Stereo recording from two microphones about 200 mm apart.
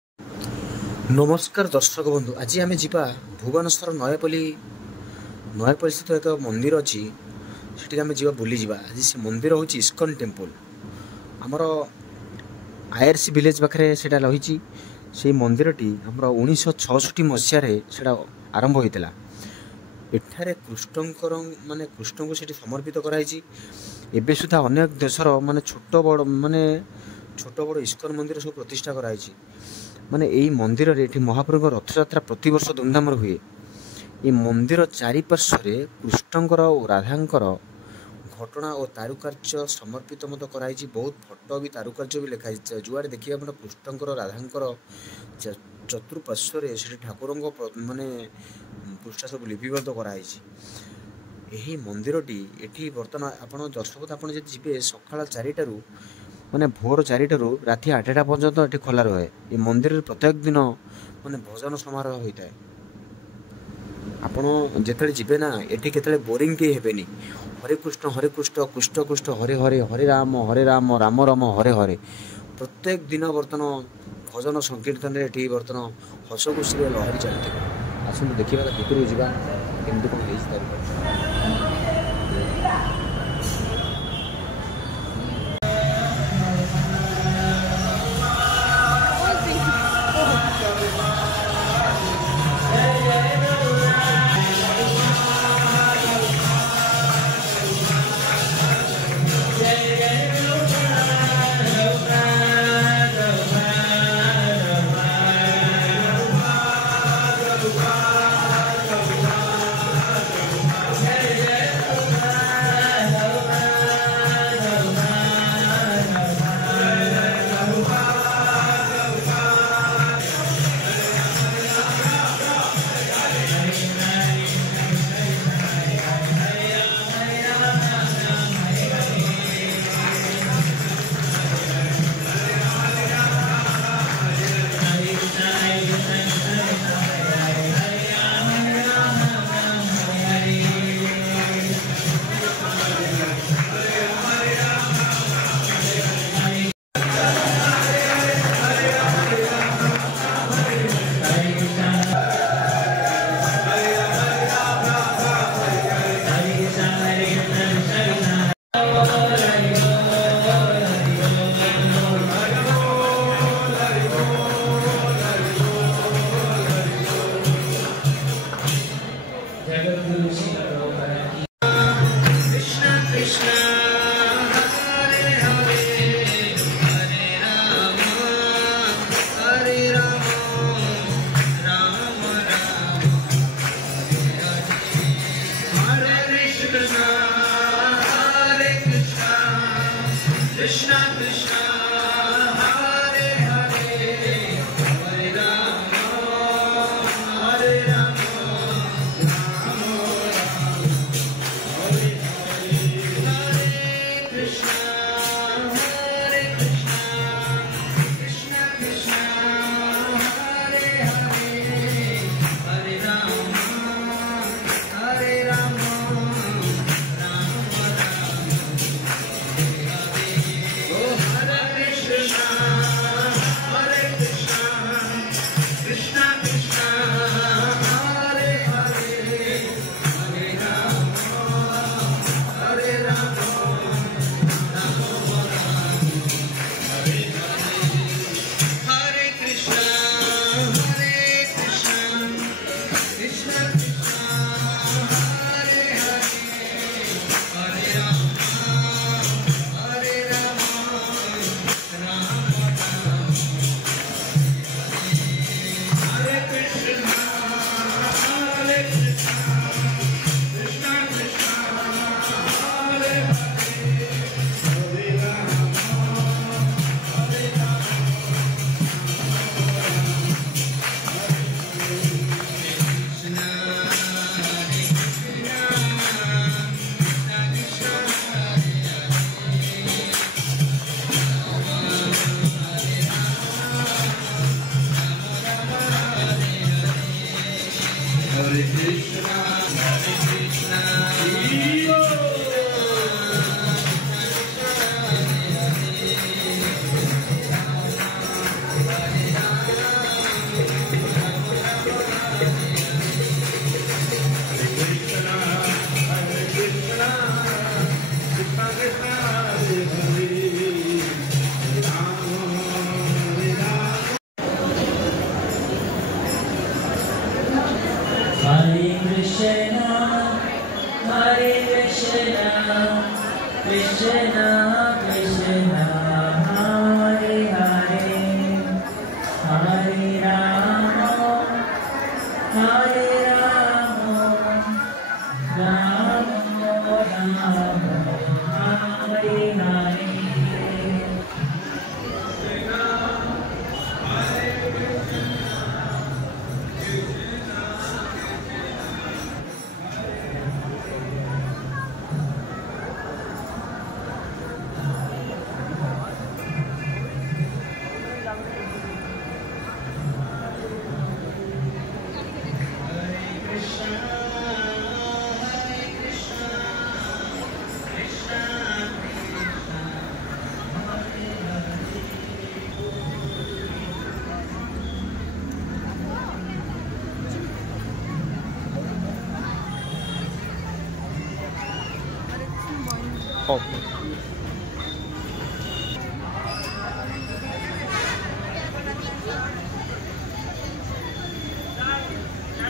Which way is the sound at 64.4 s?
50° left (ahead or behind).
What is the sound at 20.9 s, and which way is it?
Speech, centre (ahead or behind).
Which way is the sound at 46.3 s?
Centre (ahead or behind).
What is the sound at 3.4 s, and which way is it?
Speech, centre (ahead or behind).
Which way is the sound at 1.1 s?
Centre (ahead or behind).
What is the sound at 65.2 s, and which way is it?
Speech, centre (ahead or behind).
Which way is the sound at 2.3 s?
55° left (ahead or behind).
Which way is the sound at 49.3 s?
Centre (ahead or behind).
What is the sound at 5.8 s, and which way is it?
Speech, centre (ahead or behind).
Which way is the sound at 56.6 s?
55° left (ahead or behind).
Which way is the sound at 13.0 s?
60° left (ahead or behind).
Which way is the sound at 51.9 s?
Centre (ahead or behind).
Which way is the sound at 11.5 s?
Centre (ahead or behind).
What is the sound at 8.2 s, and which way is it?
Speech, centre (ahead or behind).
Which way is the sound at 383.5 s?
15° right (ahead or behind).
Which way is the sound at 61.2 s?
Centre (ahead or behind).